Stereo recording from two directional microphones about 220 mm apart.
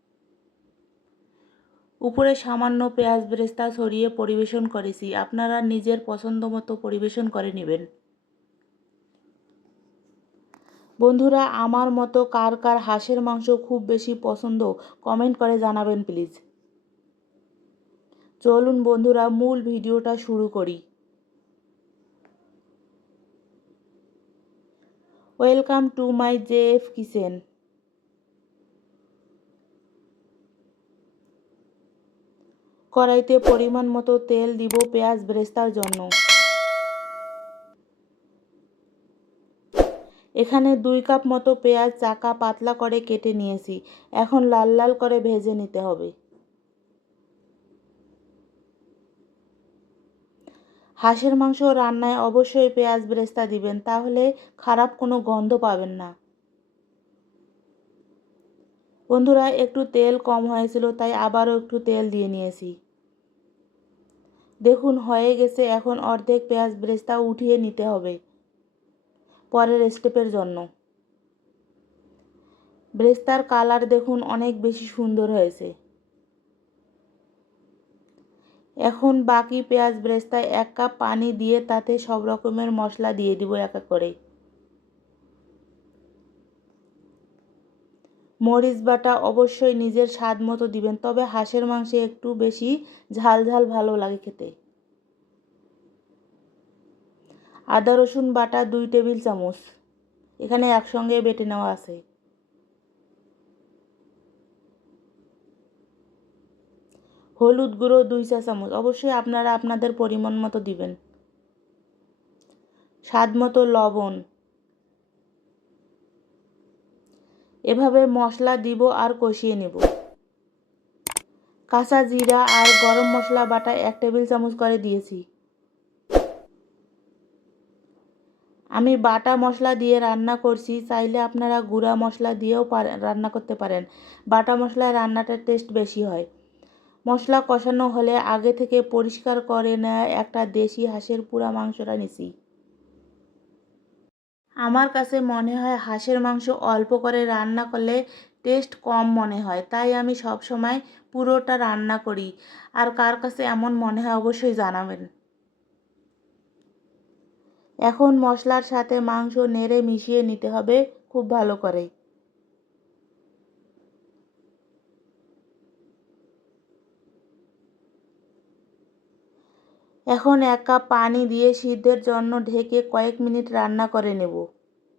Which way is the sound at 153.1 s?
20° left (ahead or behind).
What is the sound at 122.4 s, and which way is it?
Church bell, centre (ahead or behind).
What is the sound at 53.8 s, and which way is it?
A woman's voice, 15° left (ahead or behind).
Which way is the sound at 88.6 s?
15° left (ahead or behind).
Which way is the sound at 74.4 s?
10° left (ahead or behind).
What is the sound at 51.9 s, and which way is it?
A woman's voice, 15° left (ahead or behind).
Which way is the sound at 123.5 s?
15° left (ahead or behind).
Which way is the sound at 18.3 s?
15° left (ahead or behind).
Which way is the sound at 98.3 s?
15° left (ahead or behind).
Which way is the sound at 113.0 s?
15° left (ahead or behind).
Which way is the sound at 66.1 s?
15° left (ahead or behind).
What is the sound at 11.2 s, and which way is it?
Speech, 20° left (ahead or behind).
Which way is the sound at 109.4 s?
10° left (ahead or behind).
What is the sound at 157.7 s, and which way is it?
Speech, 15° left (ahead or behind).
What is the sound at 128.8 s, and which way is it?
Speech, 15° left (ahead or behind).